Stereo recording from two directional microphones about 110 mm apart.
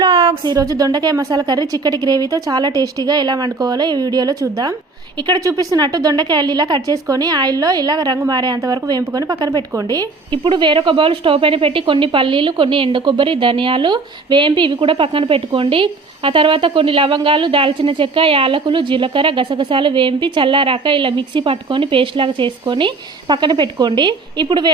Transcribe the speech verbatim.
ఈరోజు దొండకాయ మసాలా కర్రీ చిక్కటి గ్రేవీతో చాలా టేస్టీగా ఎలా వండుకోవాలో ఈ వీడియోలో చూద్దాం. ఇక్కడ చూపిస్తున్నట్టు దొండకాయలు ఇలా కట్ చేసుకొని ఆయిల్లో ఇలా రంగు మారేంత వరకు వేపుకొని పక్కన పెట్టుకోండి. ఇప్పుడు వేరొక బౌల్ స్టవ్ పైన పెట్టి కొన్ని పల్లీలు, కొన్ని ఎండు కొబ్బరి, ధనియాలు వేంపి ఇవి కూడా పక్కన పెట్టుకోండి. ఆ తర్వాత కొన్ని లవంగాలు, దాల్చిన చెక్క, యాలకులు, జీలకర్ర, గసగసాలు వేంపి చల్లారాక ఇలా మిక్సీ పట్టుకొని పేస్ట్ లాగా చేసుకొని పక్కన పెట్టుకోండి. ఇప్పుడు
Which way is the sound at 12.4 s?
50° right (ahead or behind).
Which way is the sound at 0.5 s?
30° right (ahead or behind).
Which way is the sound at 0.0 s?
55° right (ahead or behind).